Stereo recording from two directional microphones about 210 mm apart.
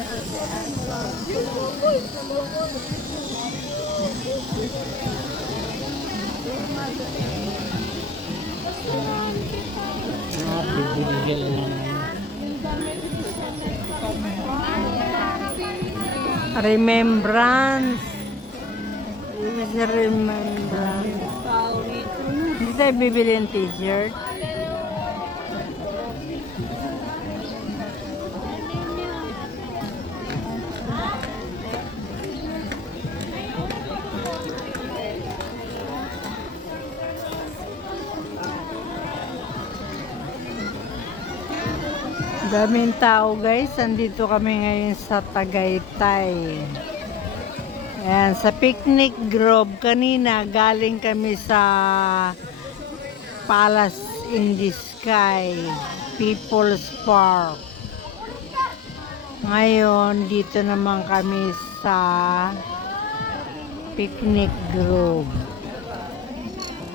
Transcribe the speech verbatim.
Ah, bibigyan lang. Remembrance. It's a remembrance. Hindi tayo bibili ng t-shirt. Daming tao guys, andito kami ngayon sa Tagaytay. Ayan, sa picnic grove. Kanina galing kami sa Palace in the Sky, People's Park. Ngayon, dito naman kami sa picnic grove.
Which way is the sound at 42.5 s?
15° left (ahead or behind).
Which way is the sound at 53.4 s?
25° left (ahead or behind).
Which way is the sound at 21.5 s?
55° right (ahead or behind).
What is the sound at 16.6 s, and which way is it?
Speech, 5° right (ahead or behind).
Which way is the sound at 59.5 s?
30° left (ahead or behind).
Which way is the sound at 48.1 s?
15° left (ahead or behind).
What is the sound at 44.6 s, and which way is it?
A woman's voice, 20° left (ahead or behind).